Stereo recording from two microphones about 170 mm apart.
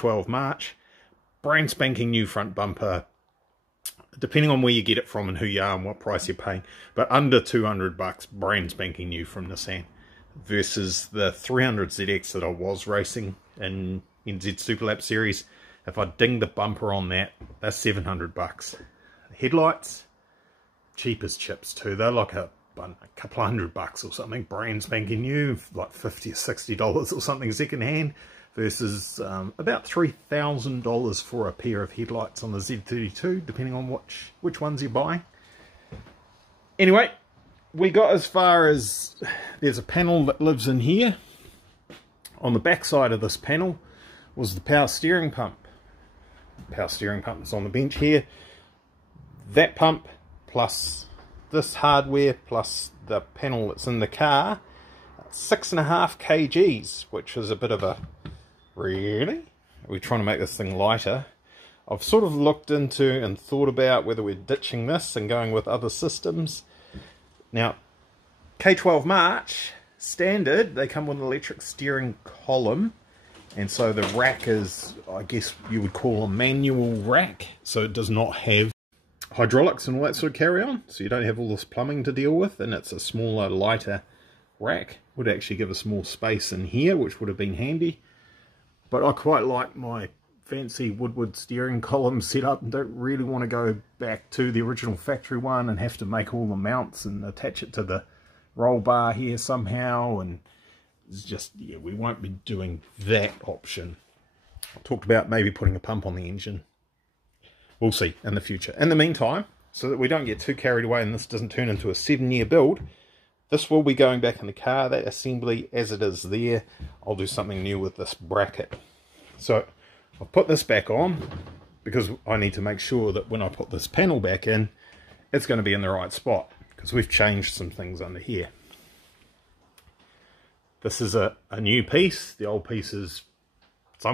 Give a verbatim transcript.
twelve March. Brand spanking new front bumper. Depending on where you get it from and who you are and what price you're paying, but under two hundred bucks, brand spanking new from Nissan, versus the three hundred Z X that I was racing in N Z Superlap series. If I ding the bumper on that, that's seven hundred bucks. Headlights, cheap as chips too. They're like a, a couple hundred bucks or something, brand spanking new, like fifty or sixty dollars or something second hand, versus um, about three thousand dollars for a pair of headlights on the Z thirty-two, depending on which, which ones you're buying. Anyway, we got as far as, there's a panel that lives in here. On the back side of this panel was the power steering pump. Power steering pump is on the bench here. That pump, plus this hardware, plus the panel that's in the car, six and a half kgs, which is a bit of a... Really? We're trying to make this thing lighter. I've sort of looked into and thought about whether we're ditching this and going with other systems. Now, K twelve March, standard, they come with an electric steering column. And so the rack is, I guess you would call a manual rack. So it does not have hydraulics and all that sort of carry on. So you don't have all this plumbing to deal with. And it's a smaller, lighter rack. Would actually give us more space in here, which would have been handy. But I quite like my fancy Woodward steering column setup and don't really want to go back to the original factory one and have to make all the mounts and attach it to the roll bar here somehow. And it's just, yeah, we won't be doing that option. I talked about maybe putting a pump on the engine. We'll see in the future. In the meantime, so that we don't get too carried away and this doesn't turn into a seven-year build, this will be going back in the car. That assembly as it is there. I'll do something new with this bracket. So I'll put this back on because I need to make sure that when I put this panel back in, it's going to be in the right spot because we've changed some things under here. This is a, a new piece. The old piece is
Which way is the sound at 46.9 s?
10° left (ahead or behind).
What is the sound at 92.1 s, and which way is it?
Speech, 20° left (ahead or behind).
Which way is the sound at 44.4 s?
30° left (ahead or behind).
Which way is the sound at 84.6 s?
15° left (ahead or behind).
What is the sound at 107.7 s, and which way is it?
Speech, 35° left (ahead or behind).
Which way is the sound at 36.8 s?
10° right (ahead or behind).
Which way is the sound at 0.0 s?
10° left (ahead or behind).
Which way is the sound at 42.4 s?
15° left (ahead or behind).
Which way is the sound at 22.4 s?
15° right (ahead or behind).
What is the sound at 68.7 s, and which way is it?
Speech, 10° left (ahead or behind).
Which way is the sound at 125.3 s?
10° left (ahead or behind).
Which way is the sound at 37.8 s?
5° left (ahead or behind).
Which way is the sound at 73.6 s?
15° left (ahead or behind).